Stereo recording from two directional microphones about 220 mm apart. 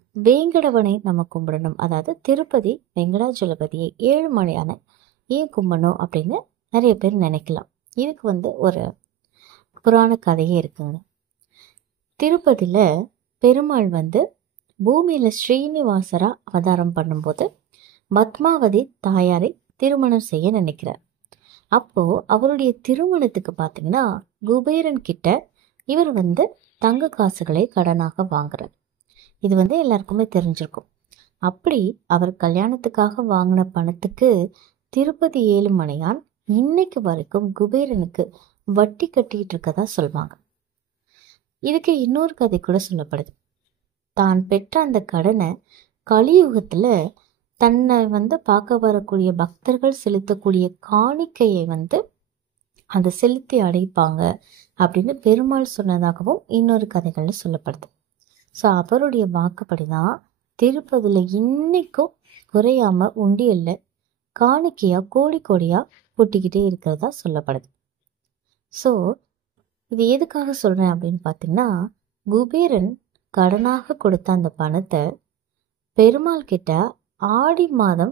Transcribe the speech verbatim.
வேங்கடவனை நம்ம கும்பிடணும், அதாவது திருப்பதி வெங்கடாஜலபதியை ஏழு மலையான ஏன் கும்பிடணும் அப்படின்னு நிறைய பேர் நினைக்கலாம். இதுக்கு வந்து ஒரு புராண கதையே இருக்குங்க. திருப்பதியில் பெருமாள் வந்து பூமியில் ஸ்ரீனிவாசராக அவதாரம் பண்ணும்போது பத்மாவதி தாயாரை திருமணம் செய்ய நினைக்கிறார். அப்போது அவருடைய திருமணத்துக்கு பார்த்தீங்கன்னா குபேரன் கிட்ட இவர் வந்து தங்க காசுகளை கடனாக வாங்குறார். இது வந்து எல்லாருக்குமே தெரிஞ்சிருக்கும். அப்படி அவர் கல்யாணத்துக்காக வாங்கின பணத்துக்கு திருப்பதி ஏழுமலையான் இன்னைக்கு வரைக்கும் குபேரனுக்கு வட்டி கட்டிட்டு இருக்கதா சொல்லுவாங்க. இதுக்கு இன்னொரு கதை கூட சொல்லப்படுது. தான் பெற்ற அந்த கடனை கலியுகத்துல தன்னை வந்து பார்க்க வரக்கூடிய பக்தர்கள் செலுத்தக்கூடிய காணிக்கையை வந்து அதை செலுத்தி அடைப்பாங்க அப்படின்னு பெருமாள் சொன்னதாகவும் இன்னொரு கதைகள்ல சொல்லப்படுது. ஸோ அவருடைய வாக்குப்படிதான் திருப்பதியில் இன்னைக்கும் குறையாம உண்டியல்ல காணிக்கையா கோடி கோடியா கொட்டிக்கிட்டே இருக்கிறதா சொல்லப்படுது. ஸோ இது எதுக்காக சொல்றேன் அப்படின்னு பார்த்தீங்கன்னா, குபேரன் கடனாக கொடுத்த அந்த பணத்தை பெருமாள் கிட்ட ஆடி மாதம்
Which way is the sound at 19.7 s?
40° right (ahead or behind).